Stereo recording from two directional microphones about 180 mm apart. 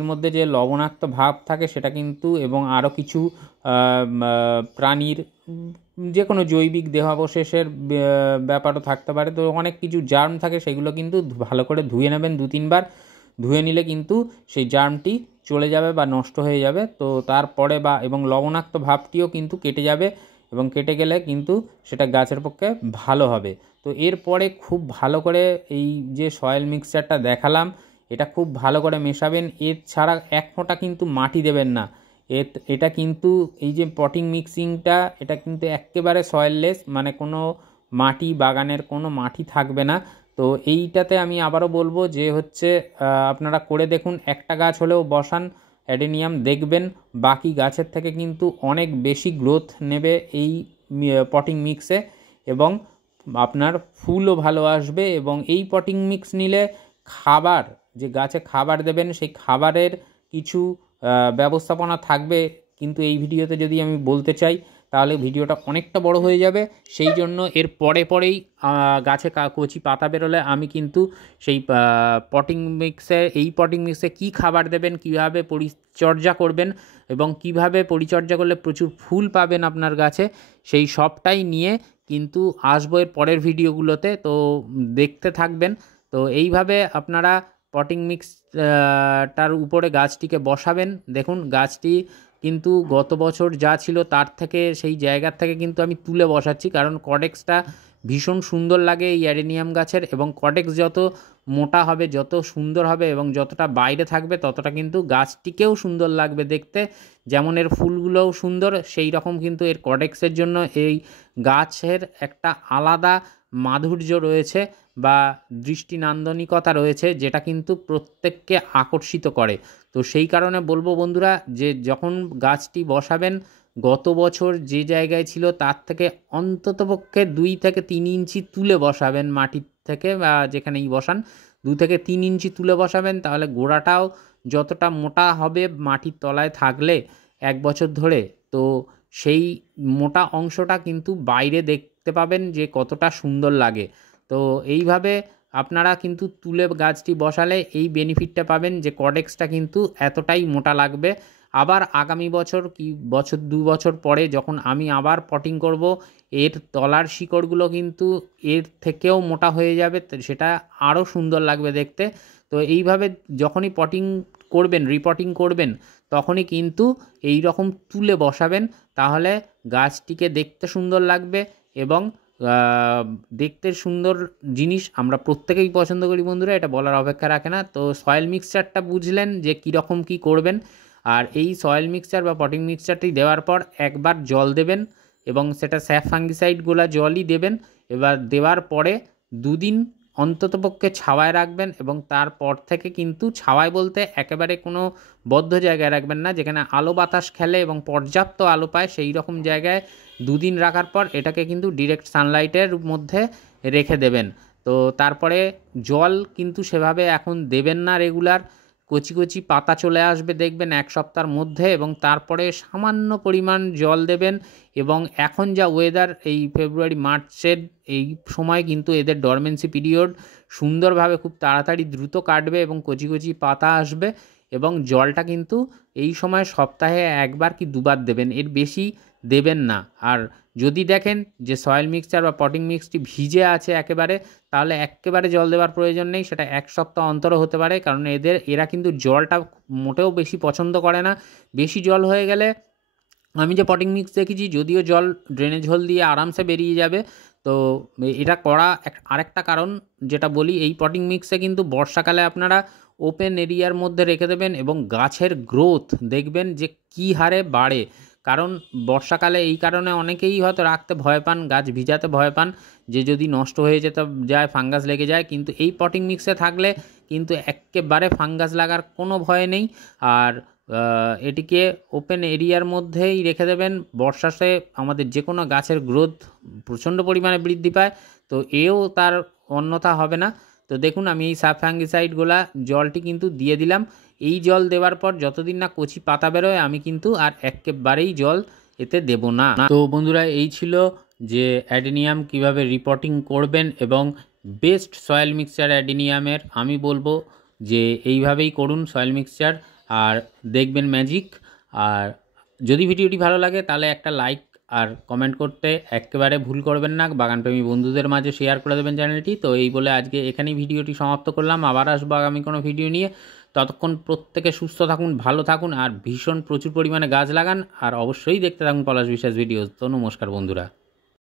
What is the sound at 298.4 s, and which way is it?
Speech, 30° right (ahead or behind).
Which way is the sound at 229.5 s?
50° right (ahead or behind).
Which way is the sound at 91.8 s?
45° right (ahead or behind).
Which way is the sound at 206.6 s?
50° right (ahead or behind).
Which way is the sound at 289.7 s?
25° right (ahead or behind).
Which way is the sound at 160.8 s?
45° right (ahead or behind).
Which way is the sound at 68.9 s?
40° right (ahead or behind).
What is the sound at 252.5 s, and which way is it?
Speech, 50° right (ahead or behind).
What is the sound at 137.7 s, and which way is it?
Speech, 45° right (ahead or behind).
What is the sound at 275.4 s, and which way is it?
Speech, 50° right (ahead or behind).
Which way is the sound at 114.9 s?
45° right (ahead or behind).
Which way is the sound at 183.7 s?
45° right (ahead or behind).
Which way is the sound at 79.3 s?
55° right (ahead or behind).